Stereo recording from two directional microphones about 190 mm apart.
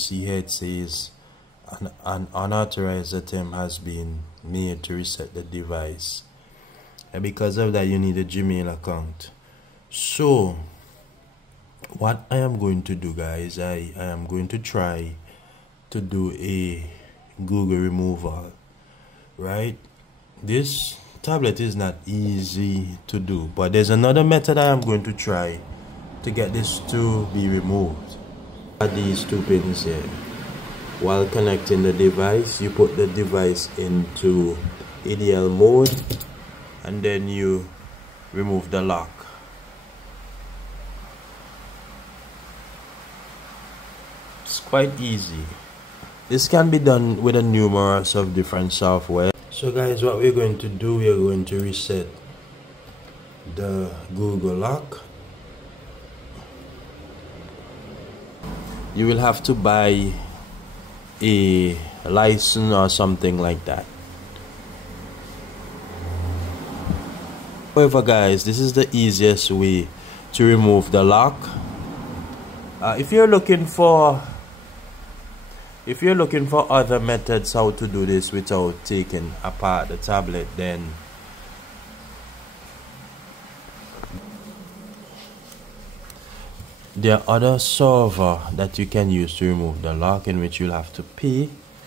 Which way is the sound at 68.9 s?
30° left (ahead or behind).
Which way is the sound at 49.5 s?
5° left (ahead or behind).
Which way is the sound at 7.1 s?
45° left (ahead or behind).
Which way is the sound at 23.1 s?
35° left (ahead or behind).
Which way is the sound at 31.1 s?
5° left (ahead or behind).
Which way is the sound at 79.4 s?
Centre (ahead or behind).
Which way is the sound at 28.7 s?
5° left (ahead or behind).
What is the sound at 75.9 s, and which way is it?
A man's voice, 10° left (ahead or behind).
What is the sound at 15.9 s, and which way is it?
Speech, 30° left (ahead or behind).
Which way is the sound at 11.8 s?
45° left (ahead or behind).